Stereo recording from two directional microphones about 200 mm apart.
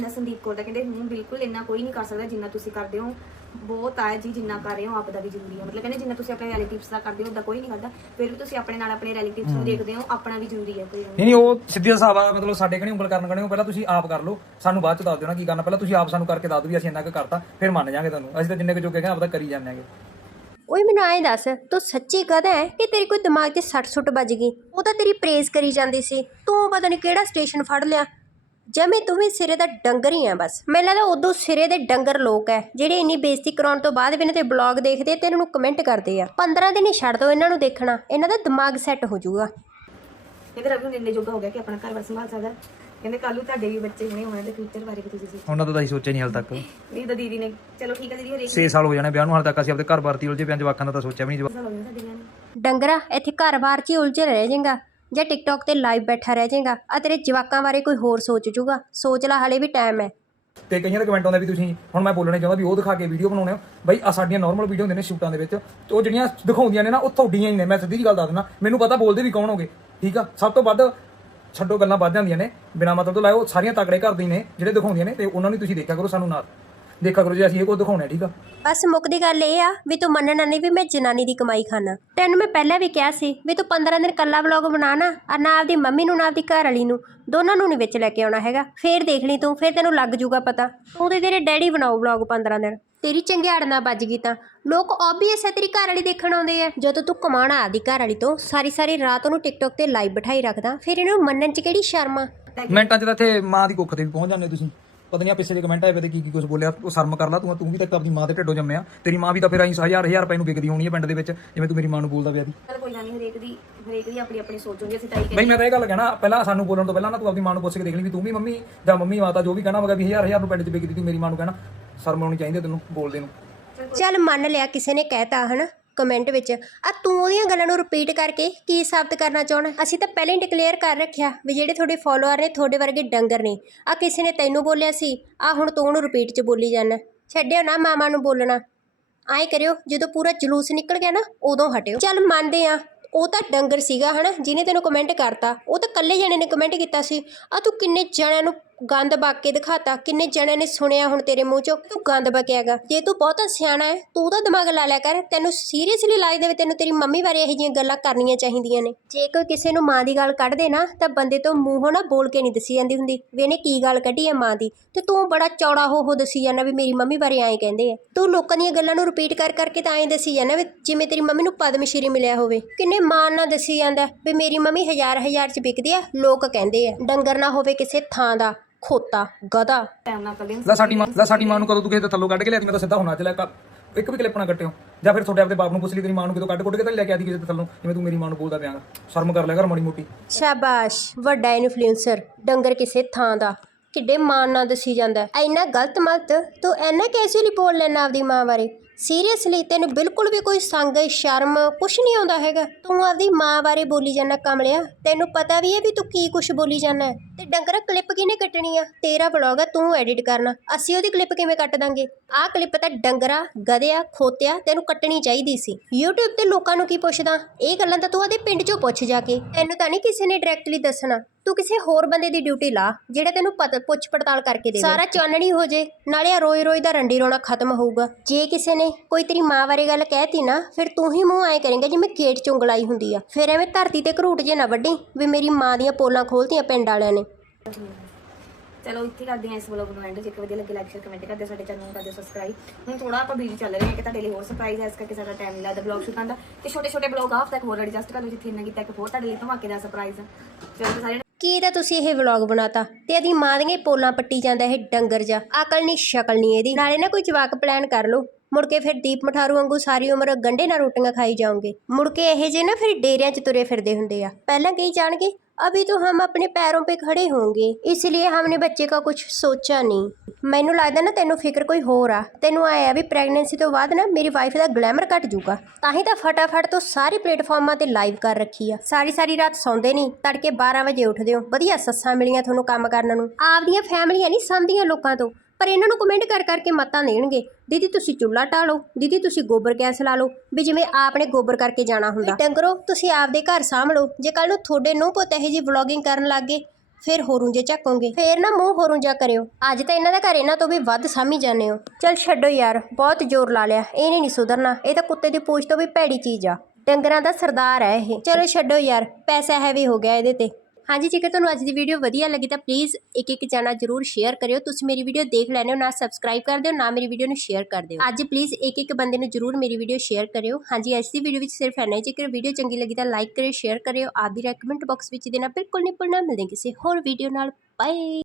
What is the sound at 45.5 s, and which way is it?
A man's voice, 10° left (ahead or behind).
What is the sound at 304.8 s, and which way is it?
A woman's voice, 10° right (ahead or behind).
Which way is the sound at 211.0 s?
15° right (ahead or behind).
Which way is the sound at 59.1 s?
15° right (ahead or behind).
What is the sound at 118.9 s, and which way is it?
A man's voice, 5° right (ahead or behind).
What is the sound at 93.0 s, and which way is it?
A woman's voice, 20° right (ahead or behind).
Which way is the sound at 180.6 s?
10° left (ahead or behind).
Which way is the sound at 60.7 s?
5° right (ahead or behind).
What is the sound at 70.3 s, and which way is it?
A man's voice, 5° right (ahead or behind).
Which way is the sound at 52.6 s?
10° right (ahead or behind).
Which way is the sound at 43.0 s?
5° right (ahead or behind).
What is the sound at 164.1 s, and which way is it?
A woman's voice, 15° right (ahead or behind).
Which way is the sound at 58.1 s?
5° left (ahead or behind).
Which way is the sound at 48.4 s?
15° left (ahead or behind).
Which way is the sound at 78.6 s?
15° right (ahead or behind).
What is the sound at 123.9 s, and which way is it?
A woman's voice, 15° right (ahead or behind).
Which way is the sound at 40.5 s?
5° right (ahead or behind).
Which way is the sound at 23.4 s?
10° right (ahead or behind).